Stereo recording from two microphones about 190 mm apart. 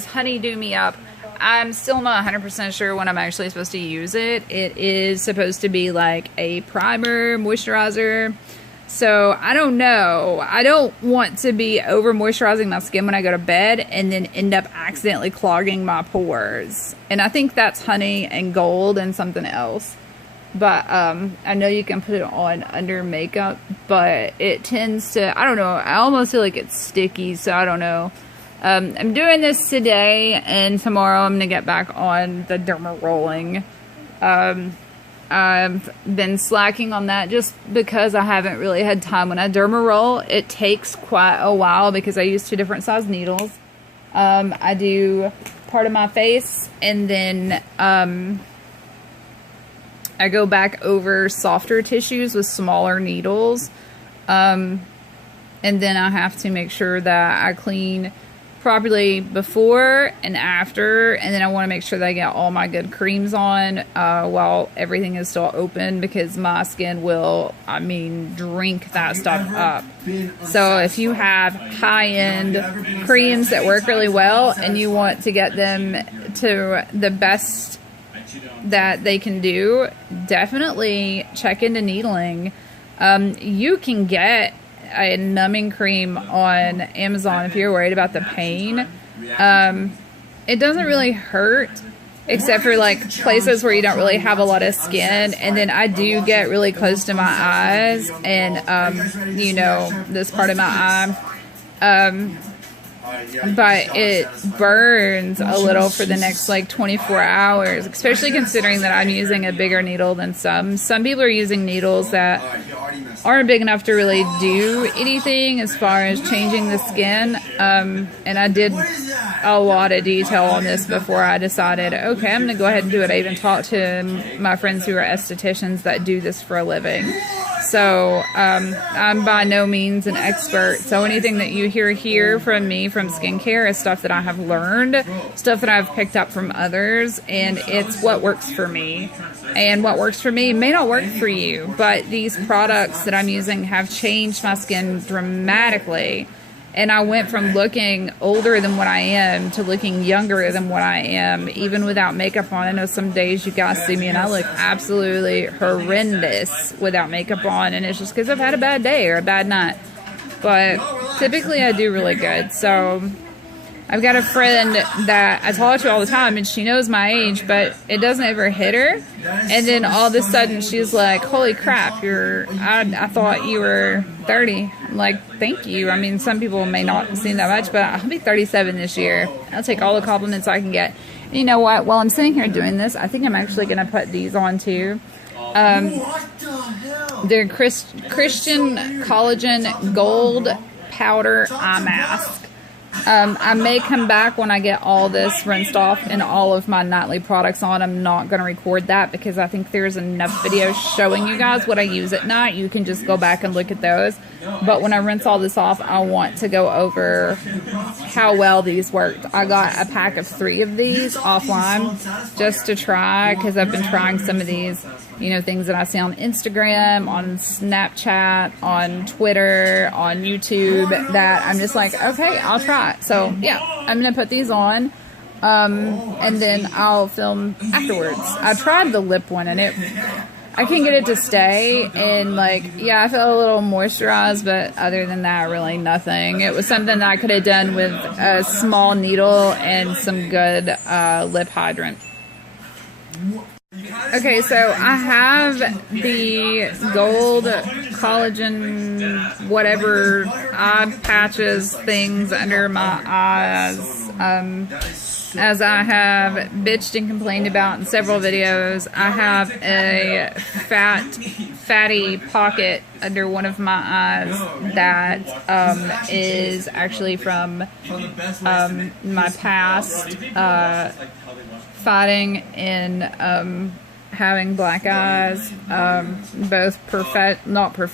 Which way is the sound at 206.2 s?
5° left (ahead or behind).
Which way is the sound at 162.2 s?
5° left (ahead or behind).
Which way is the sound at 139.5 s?
5° left (ahead or behind).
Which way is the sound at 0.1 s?
10° left (ahead or behind).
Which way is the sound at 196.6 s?
10° left (ahead or behind).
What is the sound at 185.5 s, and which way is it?
A woman's voice, 5° left (ahead or behind).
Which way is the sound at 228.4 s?
15° left (ahead or behind).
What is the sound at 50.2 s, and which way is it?
Speech, 5° left (ahead or behind).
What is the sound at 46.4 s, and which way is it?
Speech, centre (ahead or behind).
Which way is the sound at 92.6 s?
5° left (ahead or behind).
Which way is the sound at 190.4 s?
5° left (ahead or behind).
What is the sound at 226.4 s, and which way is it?
Speech, 15° left (ahead or behind).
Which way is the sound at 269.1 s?
60° right (ahead or behind).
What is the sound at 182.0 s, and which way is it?
A woman's voice, 10° left (ahead or behind).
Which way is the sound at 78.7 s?
Centre (ahead or behind).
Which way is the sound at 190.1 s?
20° right (ahead or behind).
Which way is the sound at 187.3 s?
5° left (ahead or behind).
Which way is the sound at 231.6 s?
10° left (ahead or behind).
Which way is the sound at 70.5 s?
5° left (ahead or behind).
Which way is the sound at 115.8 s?
5° left (ahead or behind).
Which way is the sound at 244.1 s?
10° left (ahead or behind).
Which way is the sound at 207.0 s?
20° left (ahead or behind).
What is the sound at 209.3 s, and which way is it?
A woman's voice, 10° left (ahead or behind).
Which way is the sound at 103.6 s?
5° left (ahead or behind).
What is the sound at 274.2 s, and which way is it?
Speech, 10° left (ahead or behind).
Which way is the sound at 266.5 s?
Centre (ahead or behind).